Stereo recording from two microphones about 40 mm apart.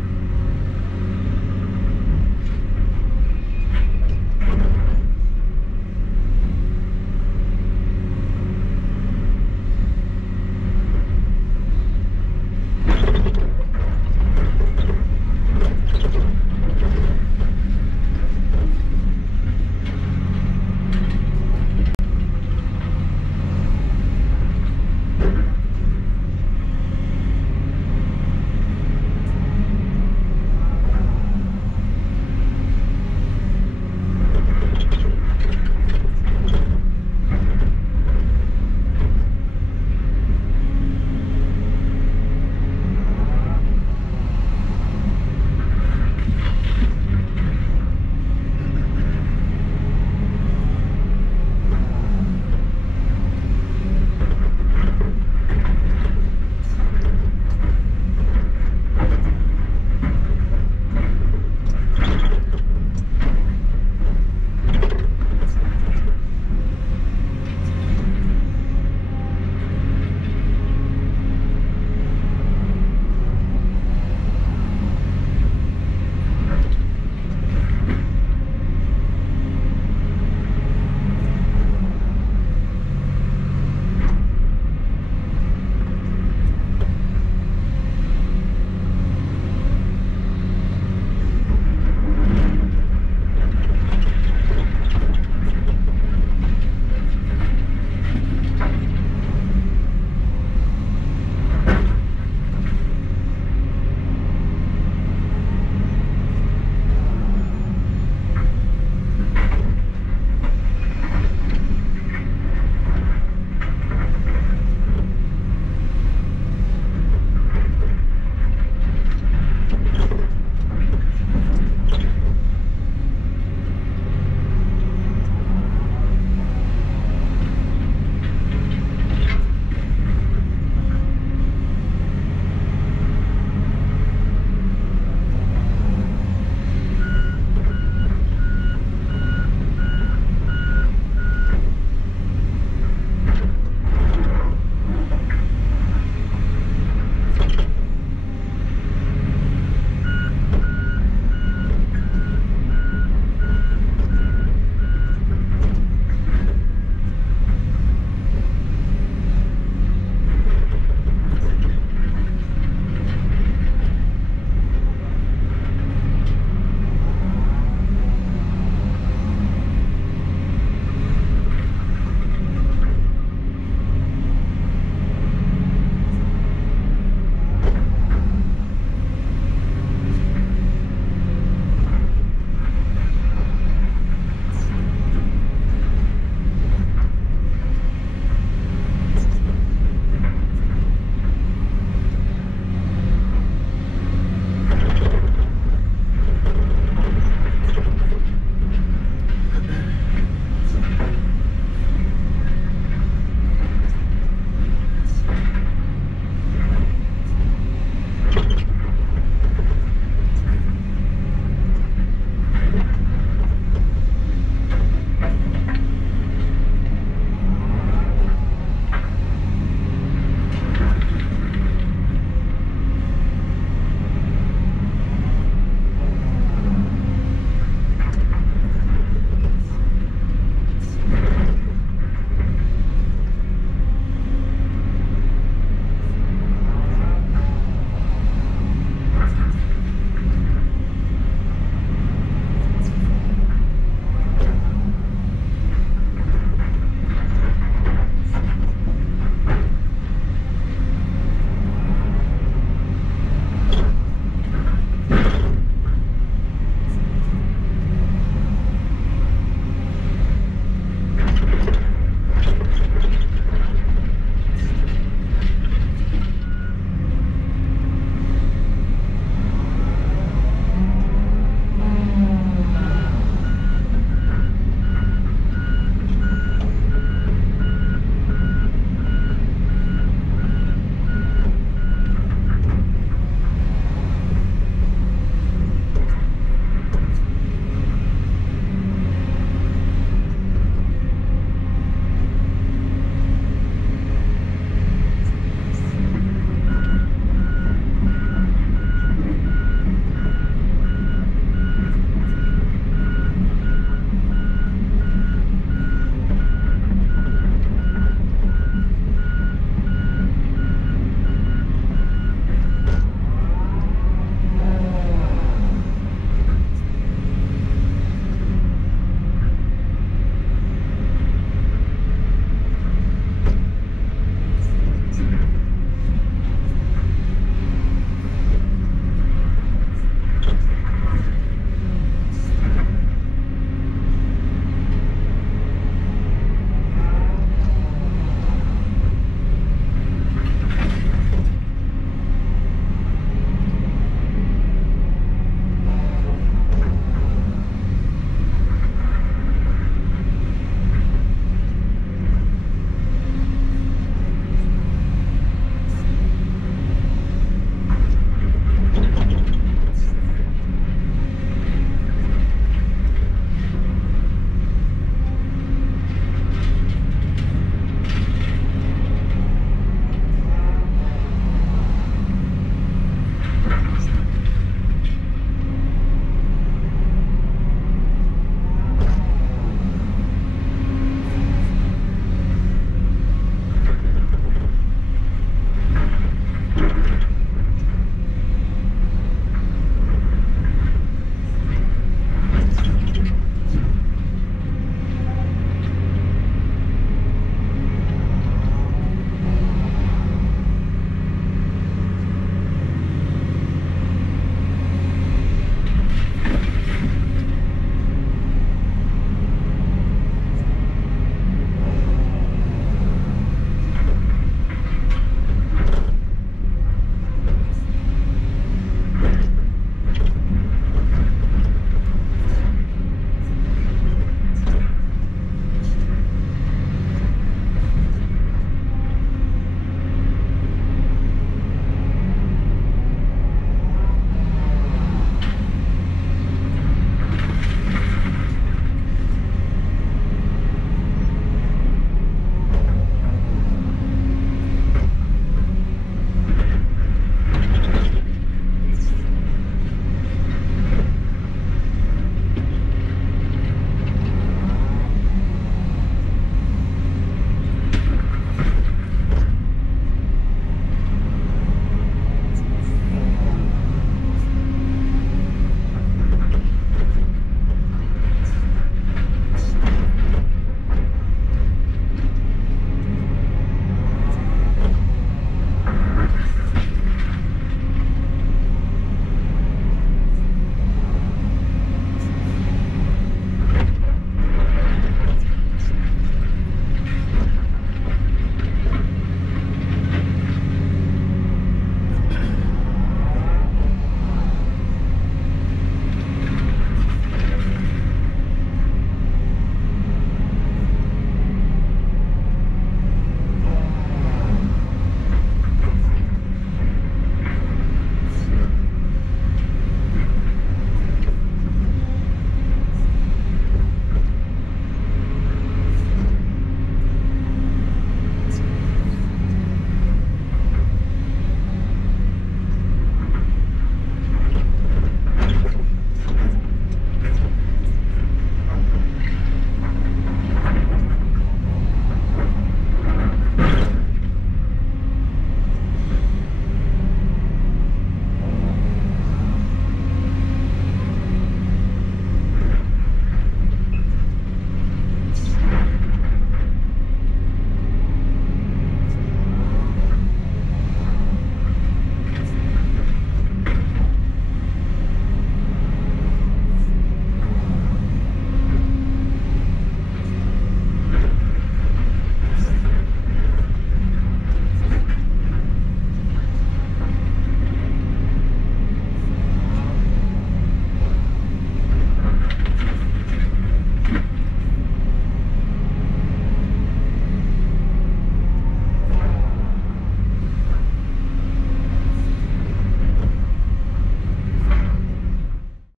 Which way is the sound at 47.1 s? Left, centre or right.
Centre.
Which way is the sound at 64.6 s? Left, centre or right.
Right.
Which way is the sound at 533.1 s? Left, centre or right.
Centre.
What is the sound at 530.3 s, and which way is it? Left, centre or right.
Vehicle, centre.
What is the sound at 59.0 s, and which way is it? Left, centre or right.
Train, centre.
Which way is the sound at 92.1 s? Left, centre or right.
Centre.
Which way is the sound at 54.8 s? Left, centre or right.
Centre.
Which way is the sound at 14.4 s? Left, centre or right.
Centre.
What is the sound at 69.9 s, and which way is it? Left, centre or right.
Vehicle, centre.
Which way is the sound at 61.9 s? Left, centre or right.
Centre.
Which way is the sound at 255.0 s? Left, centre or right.
Centre.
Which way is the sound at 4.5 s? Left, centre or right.
Centre.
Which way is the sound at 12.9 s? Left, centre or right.
Right.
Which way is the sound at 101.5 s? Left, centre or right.
Centre.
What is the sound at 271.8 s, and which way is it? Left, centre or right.
Vehicle, right.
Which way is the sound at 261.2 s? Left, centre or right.
Centre.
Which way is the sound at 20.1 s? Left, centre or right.
Centre.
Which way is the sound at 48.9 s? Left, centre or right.
Right.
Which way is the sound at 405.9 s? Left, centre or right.
Centre.